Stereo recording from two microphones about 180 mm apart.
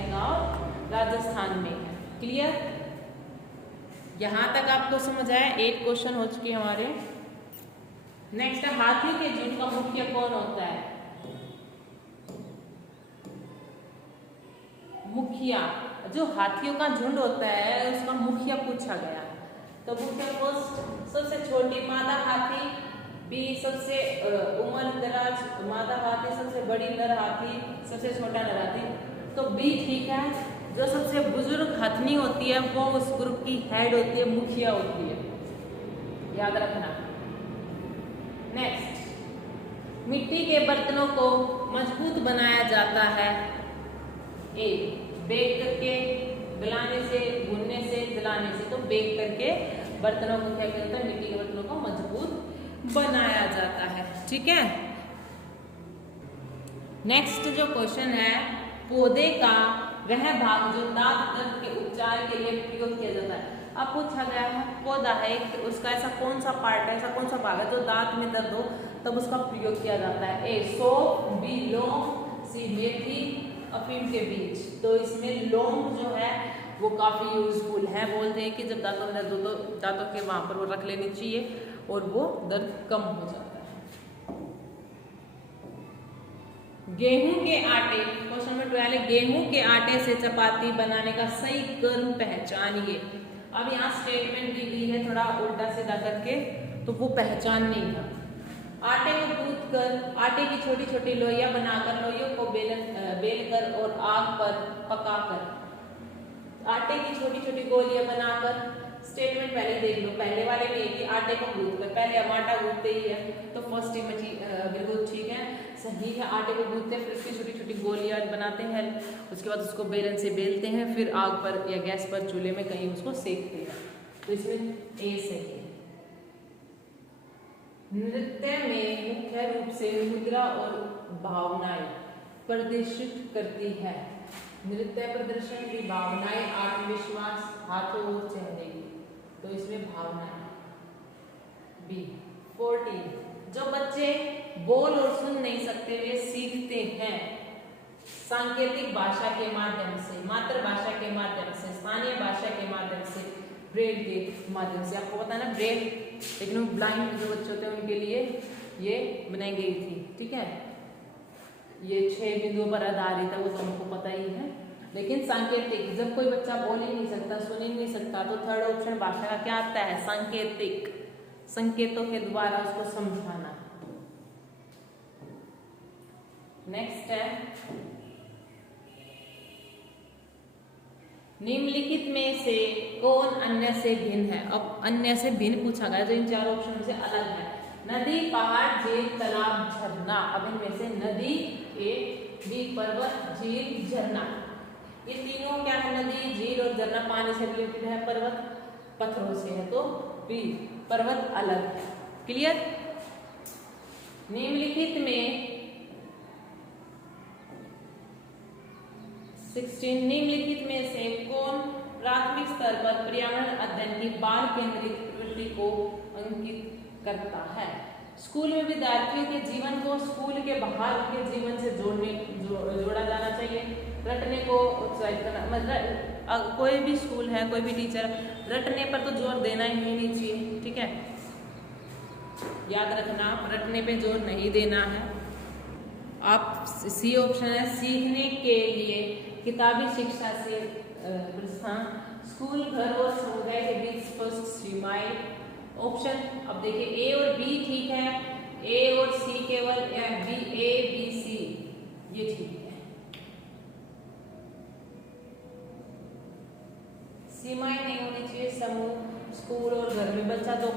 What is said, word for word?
गांव राजस्थान में है। क्लियर? यहाँ तक आपको समझ आया? एक क्वेश्चन हो चुके हमारे। नेक्स्ट, हाथियों के झुंड का मुखिया कौन होता है? मुखिया, जो हाथियों का झुंड होता है उसका मुखिया पूछा गया। तो मुखिया फर्स्ट, सबसे छोटी मादा हाथी, बी सबसे उम्र दराज मादा हाथी, सबसे बड़ी नर हाथी, सबसे छोटा नर हाथी। तो बी ठीक है। जो सबसे बुजुर्ग हथनी होती है वो उस ग्रुप की हेड होती है, मुखिया होती है, याद रखना। नेक्स्ट, मिट्टी के बर्तनों को मजबूत बनाया जाता है। ए बेक करके, गलाने से, भूनने से, जलाने से। तो बेक करके बर्तनों को क्या कहते हैं? मिट्टी के बर्तनों को मजबूत बनाया जाता है। ठीक है। नेक्स्ट जो क्वेश्चन है, पौधे का वह भाग जो दांत दर्द के उपचार के लिए प्रयोग किया जाता है। अब पूछा गया है पौधा है कि उसका ऐसा कौन सा पार्ट है, ऐसा कौन सा भाग है जो दांत में दर्द हो तब उसका प्रयोग किया जाता है। ए सौंफ, बी लौंग, सी मेथी, अफीम के बीज। तो इसमें लौंग जो है वो काफ़ी यूजफुल है। बोलते हैं कि जब दांतों में दर्द हो तो दांतों के वहाँ पर वो रख लेनी चाहिए और वो दर्द कम हो जाता है। गेहूं के आटे, क्वेश्चन नंबर ट्वेल्व है, गेहूं के आटे से चपाती बनाने का सही क्रम पहचानिए। अब यहाँ स्टेटमेंट दी गई है थोड़ा उल्टा सीधा करके, तो वो पहचाननी है। आटे को गूंथ कर, आटे की छोटी छोटी लोइयां बनाकर, लोइयों को बेलन बेल कर और आग पर पकाकर। आटे की छोटी छोटी गोलियां बनाकर, स्टेटमेंट पहले देख लो। पहले वाले में कि आटे को गूंथ कर, पहले हम आटा गूंथते ही है, तो फर्स्ट ही बिल्कुल ठीक है, सही है। आटे को गूंथते हैं, फिर उसकी छोटी छोटी गोलियां बनाते हैं, उसके बाद उसको बेलन से बेलते हैं, फिर आग पर या गैस पर चूल्हे में कहीं उसको सेकते हैं। तो इसमें ए सही है। नृत्य में मुख्य रूप से मुद्रा और भावनाएं प्रदर्शित करती है। नृत्य प्रदर्शन की भावनाएं, आत्मविश्वास, हाथों और चेहरे की। तो इसमें भावनाएं। बी फोर्टीन, जो बच्चे बोल और सुन नहीं सकते वे सीखते हैं सांकेतिक भाषा के माध्यम से, मातृभाषा के माध्यम से, स्थानीय भाषा के माध्यम से, ब्रेल के माध्यम से। आपको पता है ना ब्रेल, लेकिन वो ब्लाइंड जो बच्चे होते हैं उनके लिए ये बनाई गई थी। ठीक है, ये छह बिंदुओं पर आधारित है, वो तो हमको पता ही है। लेकिन सांकेतिक, जब कोई बच्चा बोल ही नहीं सकता, सुन ही नहीं सकता, तो थर्ड ऑप्शन भाषा का क्या आता है? सांकेतिक, संकेतों के द्वारा उसको समझाना। नेक्स्ट है, निम्नलिखित में से कौन अन्य से भिन्न है? अब अन्य से भिन्न पूछा गया जो इन चार ऑप्शन से अलग है। नदी, पहाड़, झील, तालाब, झरना। अब इनमें से नदी, ए, बी पर्वत, झील, झरना। ये तीनों क्या है? नदी, झील और झरना पानी से रिलेटेड है, पर्वत पत्थरों से है, तो बी पर्वत अलग है। क्लियर? निम्नलिखित में सिक्सटीन, निम्नलिखित में से कौन प्राथमिक स्तर पर पर्यावरण अध्ययन की बाल केंद्रित प्रवृत्ति को अंकित करता है? स्कूल में विद्यार्थियों के जीवन को स्कूल के बाहर के जीवन से जोड़ने जो, जोड़ा जाना चाहिए, रटने को उत्साहित करना। मतलब कोई भी स्कूल है, कोई भी टीचर रटने पर तो जोर देना ही नहीं चाहिए। ठीक है, याद रखना, रटने पे जोर नहीं देना है। आप सी ऑप्शन है, सीखने के लिए किताबी शिक्षा से प्रस्थान, स्कूल, घर और समुदाय के बीच स्पष्ट सीमाएं। ऑप्शन अब देखिए ए और बी ठीक है, ए और सी केवल, या बी ए बी सी ये ठीक है। सीमाएं नहीं होनी चाहिए, समूह, स्कूल और घर में बच्चा तो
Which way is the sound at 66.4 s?
15° left (ahead or behind).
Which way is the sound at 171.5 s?
10° left (ahead or behind).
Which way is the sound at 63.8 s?
10° left (ahead or behind).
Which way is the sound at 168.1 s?
20° left (ahead or behind).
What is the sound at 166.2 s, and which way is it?
A woman's voice, 20° left (ahead or behind).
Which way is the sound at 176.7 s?
20° left (ahead or behind).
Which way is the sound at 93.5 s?
40° left (ahead or behind).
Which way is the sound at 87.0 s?
35° left (ahead or behind).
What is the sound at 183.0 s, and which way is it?
A woman's voice, 55° left (ahead or behind).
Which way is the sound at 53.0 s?
50° left (ahead or behind).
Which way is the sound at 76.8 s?
25° right (ahead or behind).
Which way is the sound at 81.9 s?
20° left (ahead or behind).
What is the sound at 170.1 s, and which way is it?
A woman's voice, 10° right (ahead or behind).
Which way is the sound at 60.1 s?
40° left (ahead or behind).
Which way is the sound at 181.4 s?
30° left (ahead or behind).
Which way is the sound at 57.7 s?
60° left (ahead or behind).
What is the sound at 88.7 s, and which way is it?
A woman's voice, 55° left (ahead or behind).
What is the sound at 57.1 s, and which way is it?
A woman's voice, 30° left (ahead or behind).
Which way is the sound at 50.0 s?
Centre (ahead or behind).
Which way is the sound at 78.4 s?
5° left (ahead or behind).